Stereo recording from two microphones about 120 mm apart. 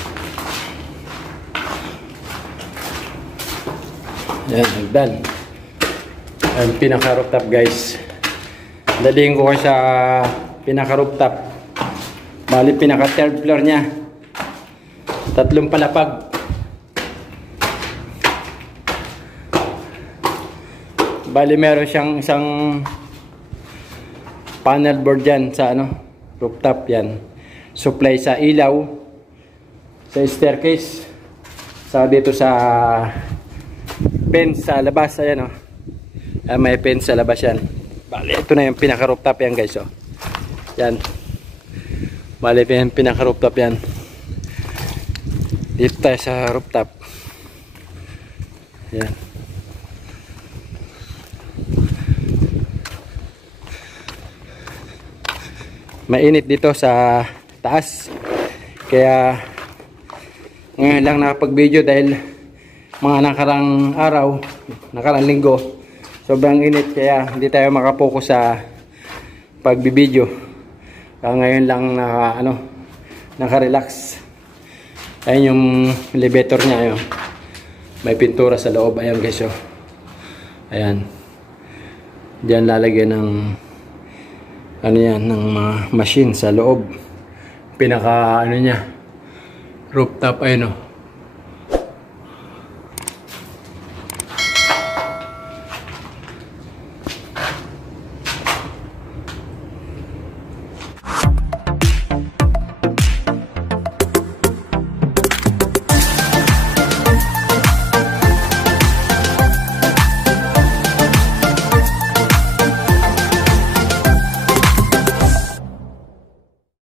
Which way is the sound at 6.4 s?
Centre (ahead or behind).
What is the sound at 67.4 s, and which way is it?
Speech, 25° right (ahead or behind).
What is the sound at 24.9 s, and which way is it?
A man's voice, 5° right (ahead or behind).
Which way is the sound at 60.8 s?
Centre (ahead or behind).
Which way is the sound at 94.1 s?
Centre (ahead or behind).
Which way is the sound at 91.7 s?
Centre (ahead or behind).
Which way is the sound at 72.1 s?
35° right (ahead or behind).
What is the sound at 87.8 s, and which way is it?
Speech, 15° right (ahead or behind).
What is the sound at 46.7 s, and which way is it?
Speech, centre (ahead or behind).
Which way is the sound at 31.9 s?
15° right (ahead or behind).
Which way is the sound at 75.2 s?
Centre (ahead or behind).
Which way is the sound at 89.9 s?
5° right (ahead or behind).